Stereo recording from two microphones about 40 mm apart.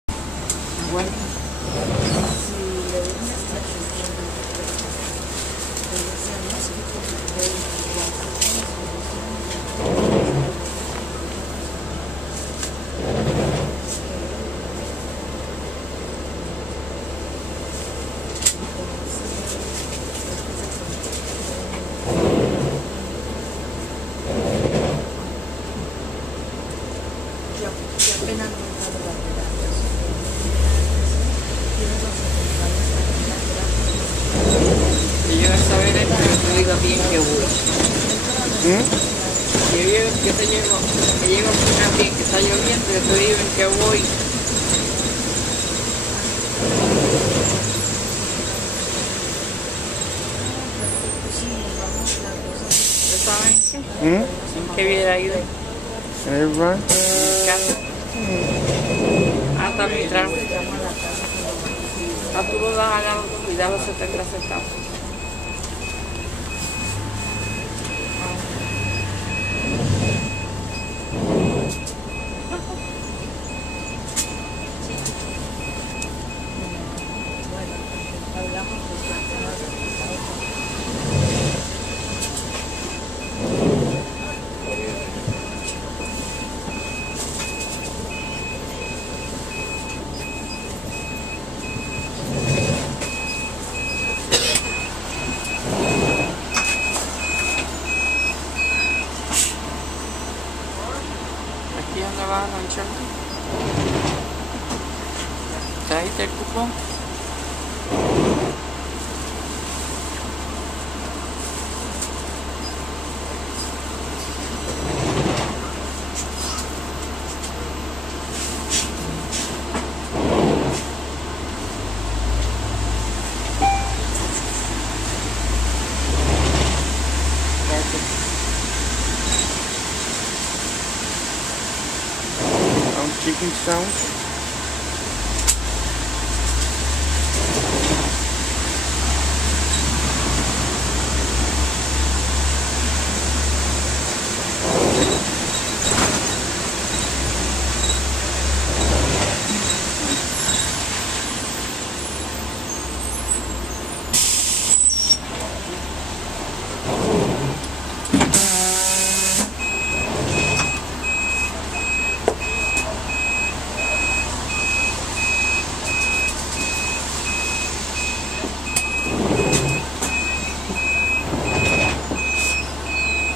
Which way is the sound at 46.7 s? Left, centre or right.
Left.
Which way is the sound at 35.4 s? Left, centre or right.
Left.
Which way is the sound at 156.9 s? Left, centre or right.
Centre.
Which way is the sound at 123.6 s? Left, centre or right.
Centre.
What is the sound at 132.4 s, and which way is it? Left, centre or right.
Thunder, centre.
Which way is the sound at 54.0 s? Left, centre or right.
Left.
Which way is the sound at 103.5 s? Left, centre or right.
Centre.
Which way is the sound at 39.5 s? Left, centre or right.
Left.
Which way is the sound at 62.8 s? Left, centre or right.
Left.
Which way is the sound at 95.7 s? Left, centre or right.
Centre.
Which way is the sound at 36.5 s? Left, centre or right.
Left.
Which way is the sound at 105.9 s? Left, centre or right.
Right.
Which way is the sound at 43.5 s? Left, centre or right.
Left.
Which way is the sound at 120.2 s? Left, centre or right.
Centre.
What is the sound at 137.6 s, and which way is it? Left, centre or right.
Train, centre.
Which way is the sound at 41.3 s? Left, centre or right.
Left.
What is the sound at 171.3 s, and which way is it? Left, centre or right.
Vehicle, centre.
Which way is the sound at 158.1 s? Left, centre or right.
Centre.